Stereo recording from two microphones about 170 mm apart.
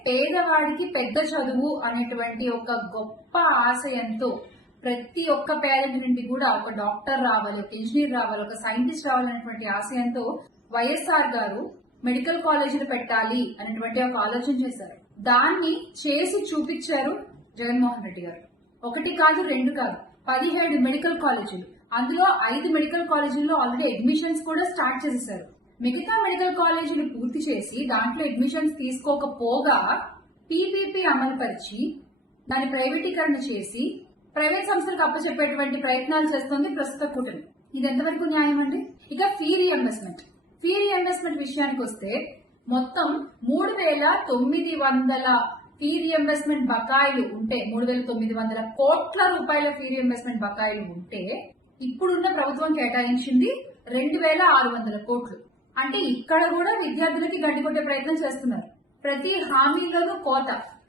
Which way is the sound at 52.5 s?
15° left (ahead or behind).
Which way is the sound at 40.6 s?
20° left (ahead or behind).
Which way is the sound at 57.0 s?
20° left (ahead or behind).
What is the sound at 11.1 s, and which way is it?
A woman's voice, 20° left (ahead or behind).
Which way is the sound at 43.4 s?
20° left (ahead or behind).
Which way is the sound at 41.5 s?
20° left (ahead or behind).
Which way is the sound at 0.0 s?
20° left (ahead or behind).